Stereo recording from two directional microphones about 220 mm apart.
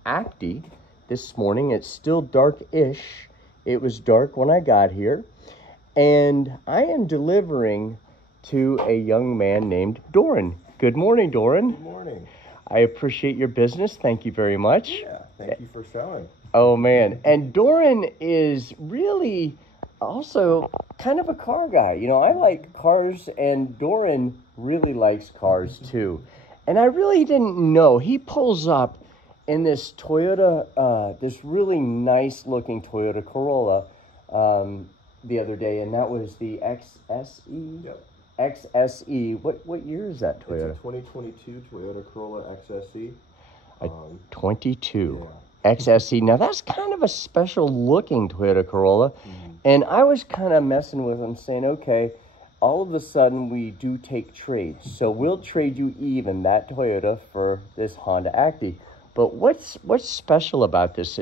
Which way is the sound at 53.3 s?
35° left (ahead or behind).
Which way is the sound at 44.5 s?
30° right (ahead or behind).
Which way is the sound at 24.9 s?
25° left (ahead or behind).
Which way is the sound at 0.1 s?
5° left (ahead or behind).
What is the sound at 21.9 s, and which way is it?
Speech, 40° left (ahead or behind).